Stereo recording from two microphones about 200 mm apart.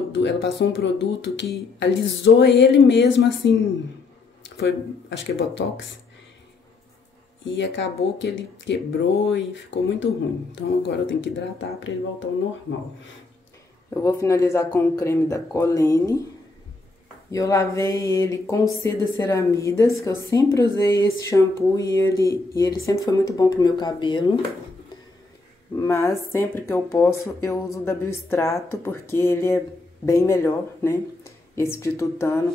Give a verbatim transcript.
ela passou um produto que alisou ele mesmo, assim, foi, acho que é Botox, e acabou que ele quebrou e ficou muito ruim. Então agora eu tenho que hidratar para ele voltar ao normal. Eu vou finalizar com o creme da Colene. E eu lavei ele com seda ceramidas, que eu sempre usei esse shampoo e ele, e ele sempre foi muito bom pro meu cabelo. Mas sempre que eu posso, eu uso o da Biostrato, porque ele é bem melhor, né? Esse de tutano.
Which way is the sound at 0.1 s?
60° left (ahead or behind).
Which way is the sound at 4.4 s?
55° left (ahead or behind).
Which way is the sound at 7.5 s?
65° left (ahead or behind).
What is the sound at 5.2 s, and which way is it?
Speech, 65° left (ahead or behind).